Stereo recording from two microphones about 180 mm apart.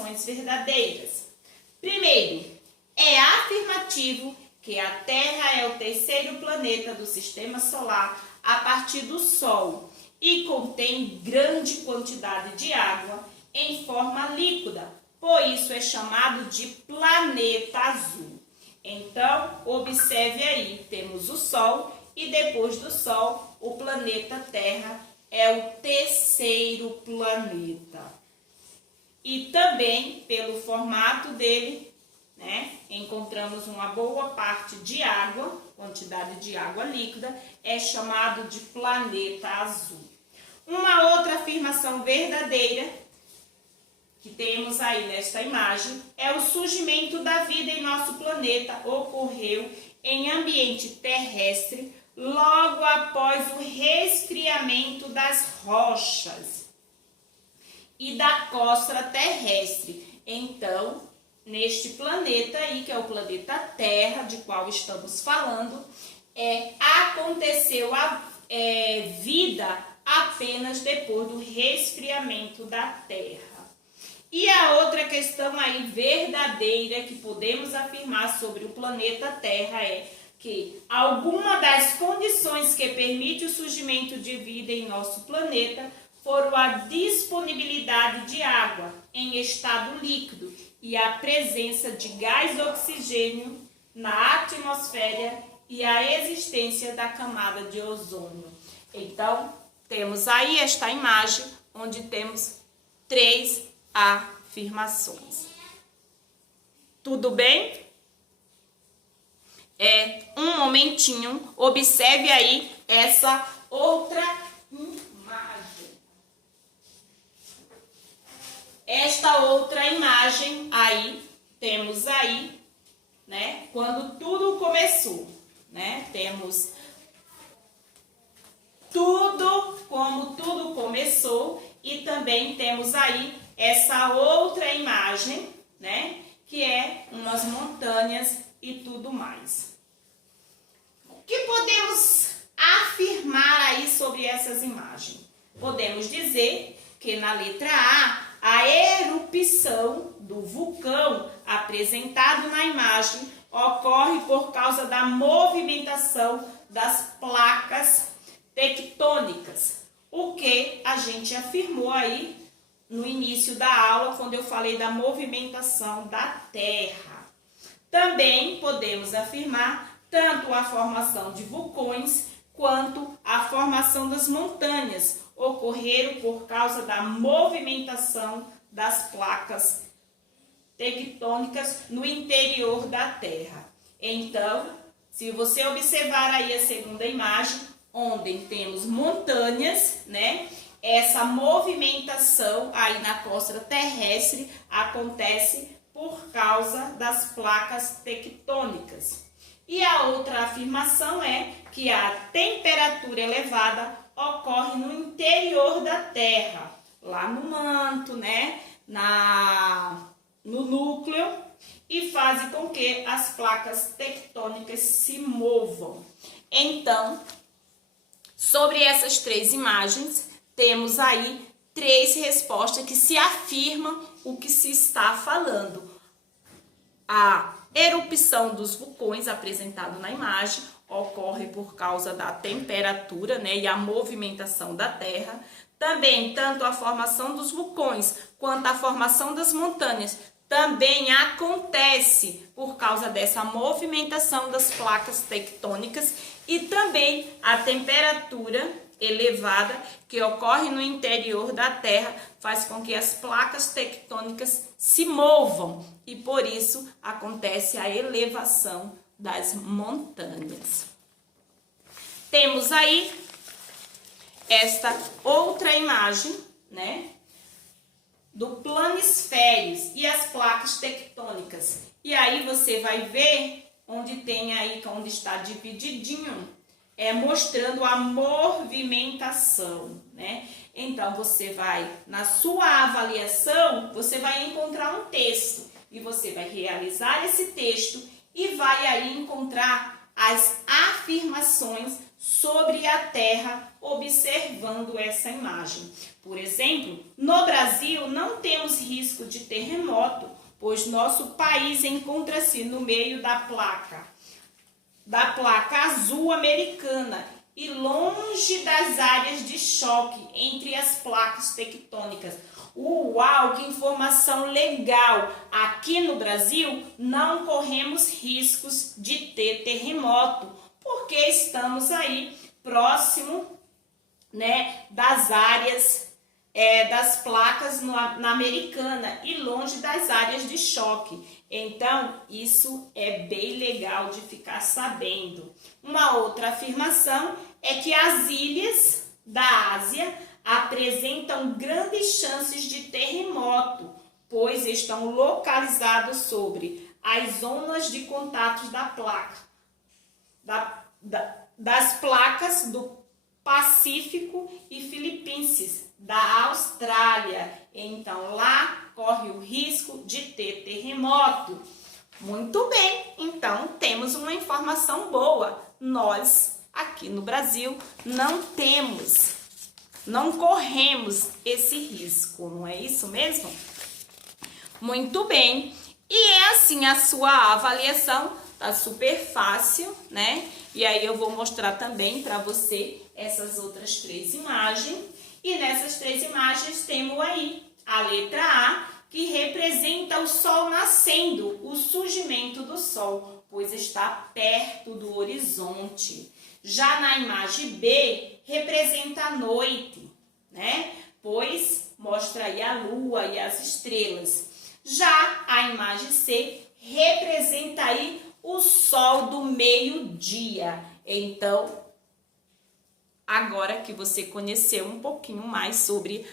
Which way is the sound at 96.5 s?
45° left (ahead or behind).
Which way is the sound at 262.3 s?
5° left (ahead or behind).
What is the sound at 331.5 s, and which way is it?
A woman's voice, 45° left (ahead or behind).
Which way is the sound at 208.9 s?
45° left (ahead or behind).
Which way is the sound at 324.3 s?
45° left (ahead or behind).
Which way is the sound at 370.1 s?
Centre (ahead or behind).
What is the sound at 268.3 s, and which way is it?
A woman's voice, 45° left (ahead or behind).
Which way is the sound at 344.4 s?
40° left (ahead or behind).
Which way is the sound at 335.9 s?
40° left (ahead or behind).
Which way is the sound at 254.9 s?
Centre (ahead or behind).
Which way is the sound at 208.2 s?
50° left (ahead or behind).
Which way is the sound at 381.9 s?
20° left (ahead or behind).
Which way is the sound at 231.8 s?
Centre (ahead or behind).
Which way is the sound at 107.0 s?
Centre (ahead or behind).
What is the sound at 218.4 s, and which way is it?
A woman's voice, centre (ahead or behind).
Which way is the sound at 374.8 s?
Centre (ahead or behind).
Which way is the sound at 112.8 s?
20° left (ahead or behind).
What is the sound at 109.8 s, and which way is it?
A woman's voice, 5° left (ahead or behind).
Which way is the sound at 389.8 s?
50° left (ahead or behind).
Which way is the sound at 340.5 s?
45° left (ahead or behind).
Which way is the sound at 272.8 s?
55° left (ahead or behind).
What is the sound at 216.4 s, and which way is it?
A woman's voice, 30° left (ahead or behind).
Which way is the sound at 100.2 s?
Centre (ahead or behind).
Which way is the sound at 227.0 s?
5° left (ahead or behind).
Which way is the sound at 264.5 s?
Centre (ahead or behind).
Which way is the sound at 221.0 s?
15° left (ahead or behind).